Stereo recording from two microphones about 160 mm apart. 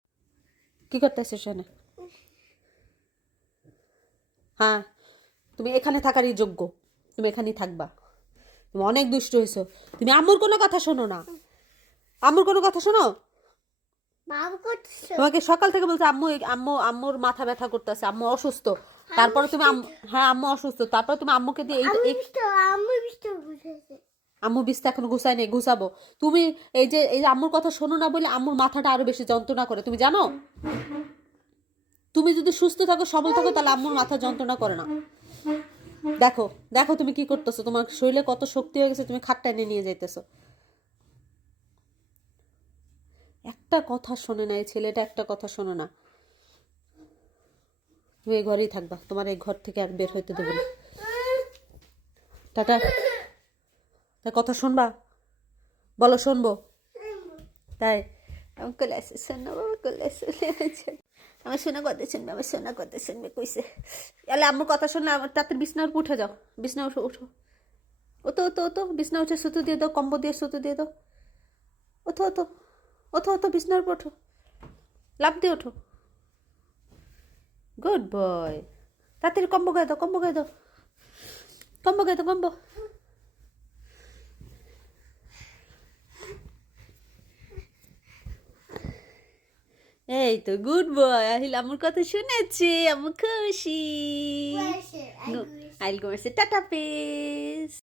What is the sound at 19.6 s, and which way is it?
A woman's voice, 25° right (ahead or behind).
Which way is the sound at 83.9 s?
20° right (ahead or behind).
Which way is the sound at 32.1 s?
30° right (ahead or behind).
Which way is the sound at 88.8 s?
25° right (ahead or behind).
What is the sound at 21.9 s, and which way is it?
A child's voice, 10° left (ahead or behind).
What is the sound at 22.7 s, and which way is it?
A child's voice, 5° right (ahead or behind).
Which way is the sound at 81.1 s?
10° right (ahead or behind).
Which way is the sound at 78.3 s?
10° right (ahead or behind).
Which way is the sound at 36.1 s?
25° right (ahead or behind).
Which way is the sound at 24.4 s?
20° right (ahead or behind).